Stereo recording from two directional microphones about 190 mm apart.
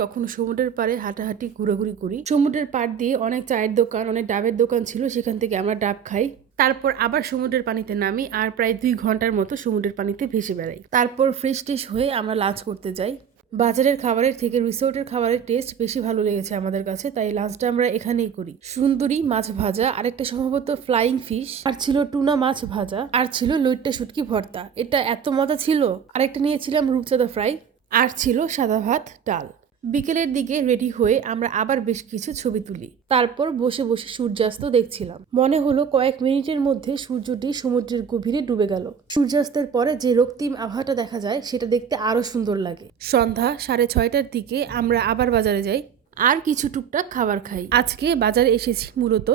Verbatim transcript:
তখন সমুদ্রের পাড়ে হাঁটাহাঁটি ঘোরাঘুরি করি। সমুদ্রের পাড় দিয়ে অনেক চায়ের দোকান, অনেক ডাবের দোকান ছিল, সেখান থেকে আমরা ডাব খাই। তারপর আবার সমুদ্রের পানিতে নামি আর প্রায় দুই ঘন্টার মতো সমুদ্রের পানিতে ভেসে বেড়াই। তারপর ফ্রেশ ট্রেশ হয়ে আমরা লাঞ্চ করতে যাই। বাজারের খাবারের থেকে রিসোর্টের খাবারের টেস্ট বেশি ভালো লেগেছে আমাদের কাছে, তাই লাঞ্চটা আমরা এখানেই করি। সুন্দরী মাছ ভাজা, আরেকটা সম্ভবত ফ্লাইং ফিশ, আর ছিল টুনা মাছ ভাজা, আর ছিল লইট্টা শুটকি ভর্তা। এটা এত মজা ছিল। আরেকটা নিয়েছিলাম রূপচাঁদা ফ্রাই, আর ছিল সাদা ভাত ডাল। বিকেলের দিকে রেডি হয়ে আমরা আবার বেশ কিছু ছবি তুলি। তারপর বসে বসে সূর্যাস্ত দেখছিলাম। মনে হলো কয়েক মিনিটের মধ্যে সূর্যটি সমুদ্রের গভীরে ডুবে গেল। সূর্যাস্তের পরে যে রক্তিম আভাটা দেখা যায় সেটা দেখতে আরো সুন্দর লাগে। সন্ধ্যা সাড়ে ছয়টার দিকে আমরা আবার বাজারে যাই আর কিছু টুকটাক খাবার খাই। আজকে বাজারে এসেছি মূলত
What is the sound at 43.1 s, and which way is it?
A woman's voice, 55° right (ahead or behind).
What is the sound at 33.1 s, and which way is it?
Speech, 25° right (ahead or behind).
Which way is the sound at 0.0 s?
45° right (ahead or behind).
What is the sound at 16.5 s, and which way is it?
A woman's voice, 40° right (ahead or behind).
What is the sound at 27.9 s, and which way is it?
A woman's voice, 45° right (ahead or behind).